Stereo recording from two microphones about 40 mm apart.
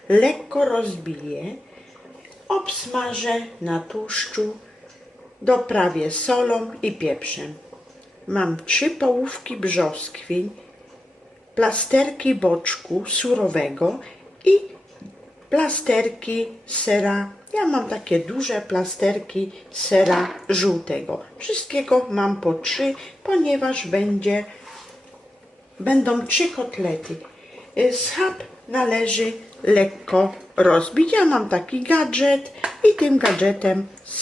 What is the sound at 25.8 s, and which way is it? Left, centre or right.
Speech, left.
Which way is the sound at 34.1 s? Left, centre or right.
Left.